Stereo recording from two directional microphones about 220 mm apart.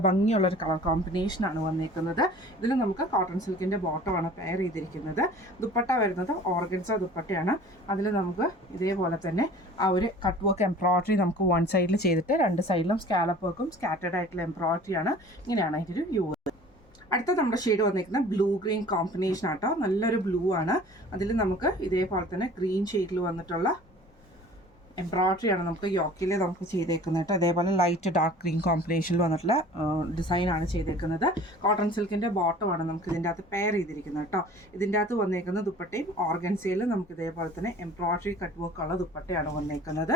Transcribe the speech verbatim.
ഭംഗിയുള്ളൊരു കളർ കോമ്പിനേഷനാണ് വന്നിരിക്കുന്നത്. ഇതിൽ നമുക്ക് കോട്ടൺ സിൽക്കിൻ്റെ ബോട്ടമാണ് പെയർ ചെയ്തിരിക്കുന്നത്. ദുപ്പട്ട വരുന്നത് ഓർഗൻസ ദുപ്പട്ടയാണ്. അതിൽ നമുക്ക് ഇതേപോലെ തന്നെ ആ ഒരു കട്ട് വർക്ക് എംബ്രോയിഡറി നമുക്ക് വൺ സൈഡിൽ ചെയ്തിട്ട് രണ്ട് സൈഡിലും സ്കാലപ്പ് വർക്കും സ്കാറ്റേഡ് ആയിട്ടുള്ള എംബ്രോയിഡറിയാണ്. ഇങ്ങനെയാണ് അതിൻ്റെ ഒരു വ്യൂ. അടുത്ത നമ്മുടെ ഷെയ്ഡ് വന്നിരിക്കുന്നത് ബ്ലൂ ഗ്രീൻ കോമ്പിനേഷൻ ആട്ടോ. നല്ലൊരു ബ്ലൂ ആണ്. അതിൽ നമുക്ക് ഇതേപോലെ തന്നെ ഗ്രീൻ ഷെയ്ഡിൽ വന്നിട്ടുള്ള എംബ്രോയിഡറിയാണ് നമുക്ക് യോക്കിൽ നമുക്ക് ചെയ്തേക്കുന്നത് കേട്ടോ. അതേപോലെ ലൈറ്റ് ഡാർക്ക് ഗ്രീൻ കോമ്പിനേഷനിൽ വന്നിട്ടുള്ള ഡിസൈനാണ് ചെയ്തേക്കുന്നത്. കോട്ടൺ സിൽക്കിൻ്റെ ബോട്ടമാണ് നമുക്ക് ഇതിൻ്റെ അകത്ത് പെയർ ചെയ്തിരിക്കുന്നത് കേട്ടോ. ഇതിൻ്റെ അകത്ത് വന്നേക്കുന്ന ദുപ്പട്ടയും ഓർഗൻസയിൽ നമുക്ക് ഇതേപോലെ തന്നെ എംബ്രോയിഡറി കട്ട് വർക്കുള്ള ദുപ്പട്ടയാണ് വന്നേക്കുന്നത്.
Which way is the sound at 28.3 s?
45° left (ahead or behind).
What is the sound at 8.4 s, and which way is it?
Speech, 15° left (ahead or behind).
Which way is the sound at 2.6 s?
15° left (ahead or behind).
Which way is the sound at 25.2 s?
15° left (ahead or behind).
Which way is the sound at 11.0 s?
45° left (ahead or behind).